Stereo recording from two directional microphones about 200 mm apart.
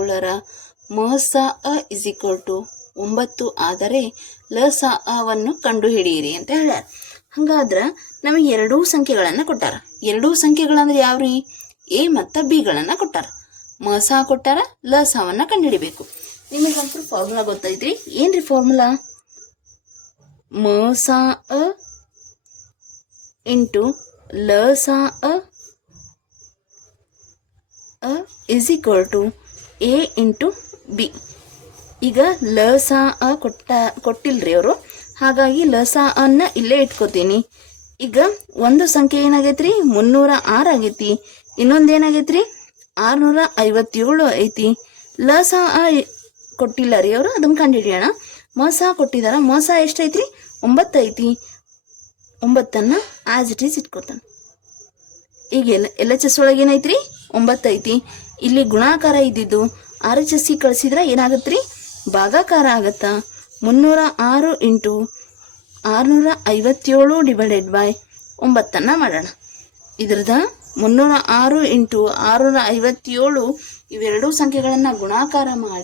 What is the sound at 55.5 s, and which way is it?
A woman's voice, 55° left (ahead or behind).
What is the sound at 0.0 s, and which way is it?
Speech, 35° left (ahead or behind).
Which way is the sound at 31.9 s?
55° left (ahead or behind).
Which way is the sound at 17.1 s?
50° left (ahead or behind).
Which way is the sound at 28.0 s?
55° left (ahead or behind).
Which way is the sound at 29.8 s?
55° left (ahead or behind).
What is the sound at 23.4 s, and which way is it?
Speech, 55° left (ahead or behind).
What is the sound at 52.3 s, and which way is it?
A woman's voice, 55° left (ahead or behind).